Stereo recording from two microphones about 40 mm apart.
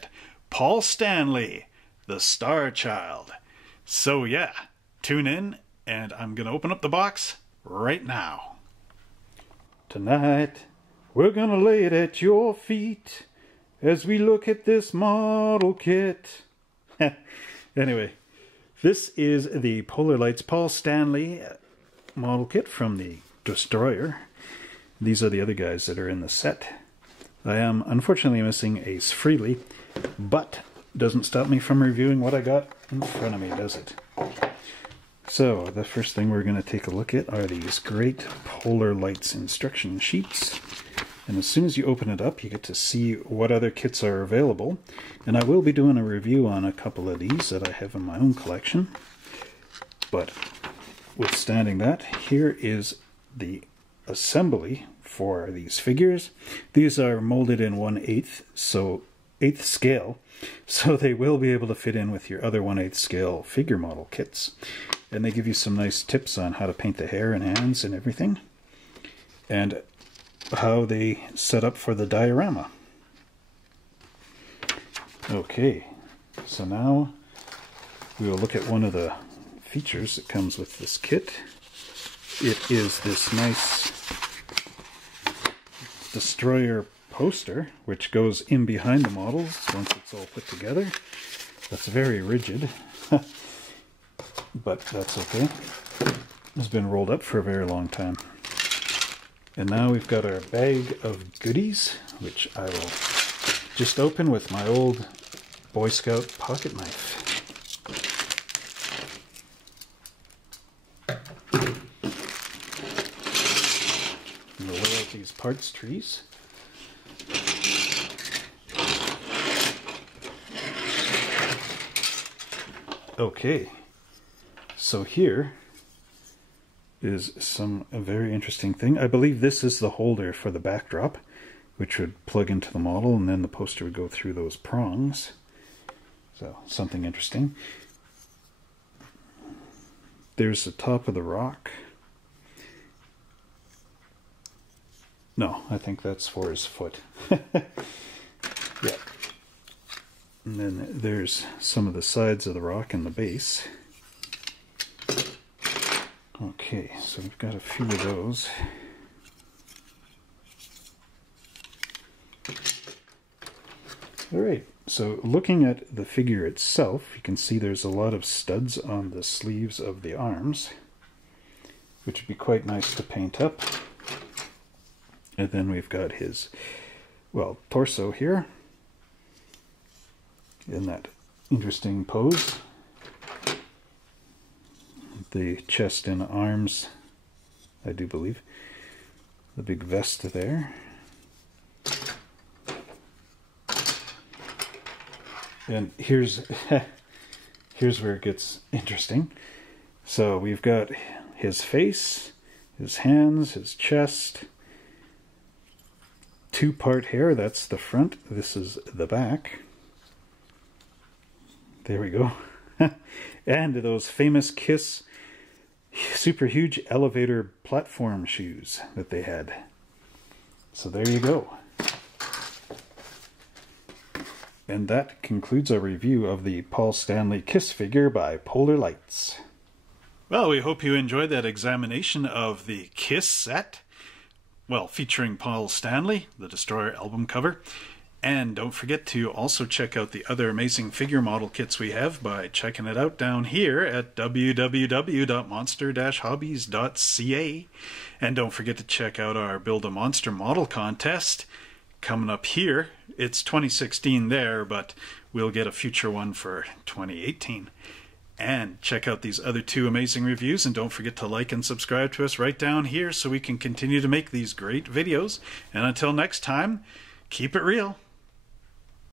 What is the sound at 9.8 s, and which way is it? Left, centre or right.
Speech, left.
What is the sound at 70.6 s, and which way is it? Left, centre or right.
Speech, left.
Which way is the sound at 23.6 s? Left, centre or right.
Left.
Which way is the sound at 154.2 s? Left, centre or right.
Centre.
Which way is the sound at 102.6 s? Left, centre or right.
Centre.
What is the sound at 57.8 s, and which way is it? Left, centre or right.
Speech, left.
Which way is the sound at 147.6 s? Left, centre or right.
Left.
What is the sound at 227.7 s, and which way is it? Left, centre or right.
Speech, left.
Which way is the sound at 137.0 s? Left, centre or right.
Left.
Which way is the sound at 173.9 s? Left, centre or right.
Left.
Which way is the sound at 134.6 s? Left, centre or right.
Left.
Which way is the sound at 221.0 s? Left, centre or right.
Left.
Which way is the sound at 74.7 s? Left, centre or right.
Centre.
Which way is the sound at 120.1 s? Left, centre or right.
Centre.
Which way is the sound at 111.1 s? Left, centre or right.
Left.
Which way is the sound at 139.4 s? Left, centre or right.
Left.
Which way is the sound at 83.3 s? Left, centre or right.
Centre.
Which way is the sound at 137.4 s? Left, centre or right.
Left.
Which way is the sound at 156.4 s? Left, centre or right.
Left.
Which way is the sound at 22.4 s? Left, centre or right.
Left.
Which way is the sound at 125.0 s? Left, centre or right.
Left.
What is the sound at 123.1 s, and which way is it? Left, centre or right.
Speech, left.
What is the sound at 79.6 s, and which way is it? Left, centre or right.
Speech, left.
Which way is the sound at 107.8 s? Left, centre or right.
Centre.